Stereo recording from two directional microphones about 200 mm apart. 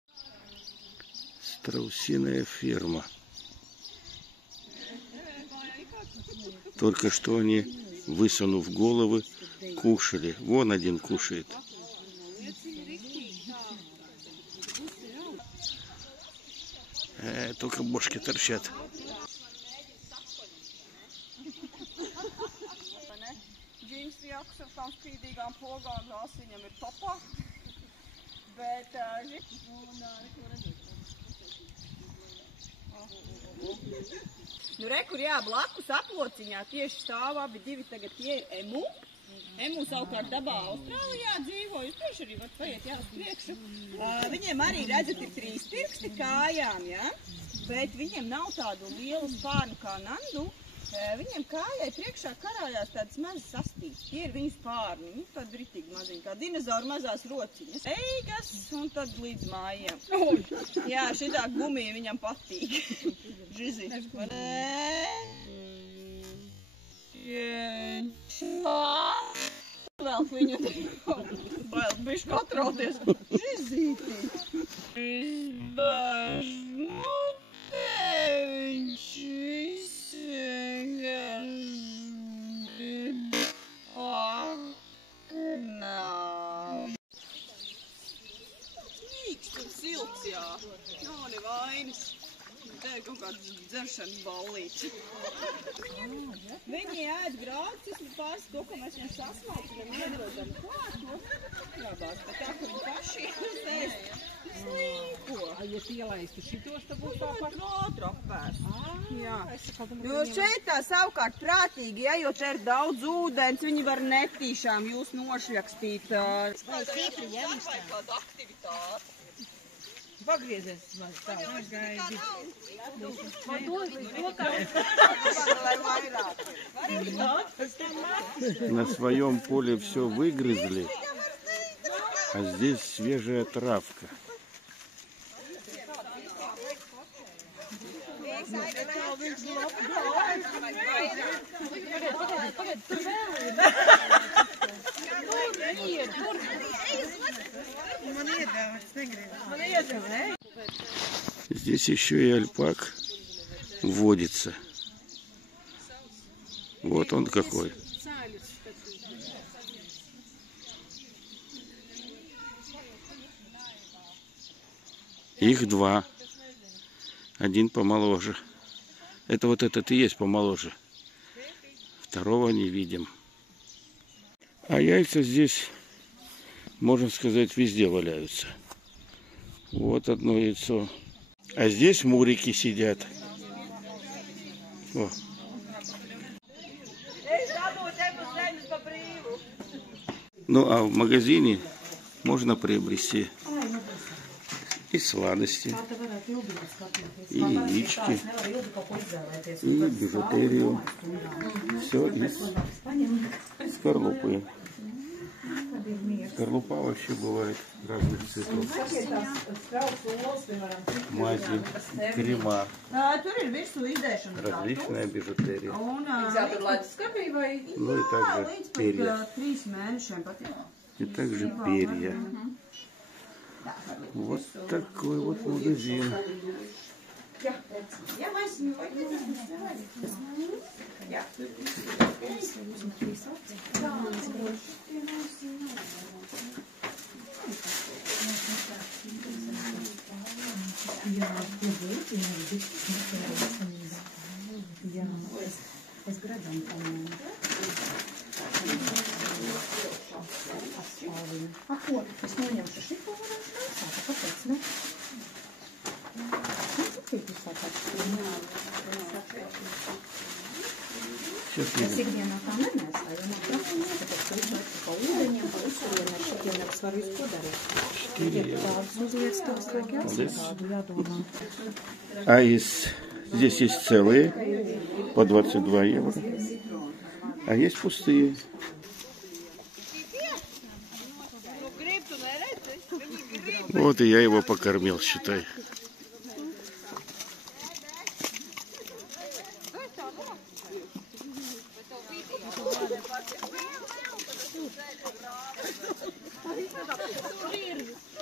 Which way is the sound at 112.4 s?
Centre (ahead or behind).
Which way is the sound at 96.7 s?
30° right (ahead or behind).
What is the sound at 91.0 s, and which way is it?
Bird, 25° right (ahead or behind).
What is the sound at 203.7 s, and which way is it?
Speech, 10° right (ahead or behind).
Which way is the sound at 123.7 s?
30° left (ahead or behind).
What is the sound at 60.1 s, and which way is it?
Speech, 45° right (ahead or behind).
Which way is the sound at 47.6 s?
15° right (ahead or behind).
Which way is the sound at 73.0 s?
25° right (ahead or behind).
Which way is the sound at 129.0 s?
Centre (ahead or behind).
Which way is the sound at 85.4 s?
15° right (ahead or behind).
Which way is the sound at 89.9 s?
20° right (ahead or behind).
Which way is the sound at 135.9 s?
35° left (ahead or behind).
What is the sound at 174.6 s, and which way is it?
Speech, centre (ahead or behind).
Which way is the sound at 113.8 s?
35° left (ahead or behind).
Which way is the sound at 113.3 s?
15° left (ahead or behind).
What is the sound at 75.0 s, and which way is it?
Music, 15° right (ahead or behind).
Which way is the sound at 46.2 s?
35° right (ahead or behind).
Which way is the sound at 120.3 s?
45° left (ahead or behind).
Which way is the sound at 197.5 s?
10° right (ahead or behind).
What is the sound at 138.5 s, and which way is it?
Speech, 25° left (ahead or behind).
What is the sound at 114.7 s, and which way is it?
Speech, 60° left (ahead or behind).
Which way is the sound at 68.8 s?
5° right (ahead or behind).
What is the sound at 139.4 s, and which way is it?
Speech, 50° left (ahead or behind).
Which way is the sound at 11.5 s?
45° right (ahead or behind).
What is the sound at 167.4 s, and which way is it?
Speech, centre (ahead or behind).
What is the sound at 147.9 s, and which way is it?
Speech, 45° left (ahead or behind).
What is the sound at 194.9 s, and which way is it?
Speech, 20° right (ahead or behind).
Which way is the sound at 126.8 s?
25° left (ahead or behind).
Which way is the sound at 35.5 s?
10° right (ahead or behind).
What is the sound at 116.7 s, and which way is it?
Speech, 30° left (ahead or behind).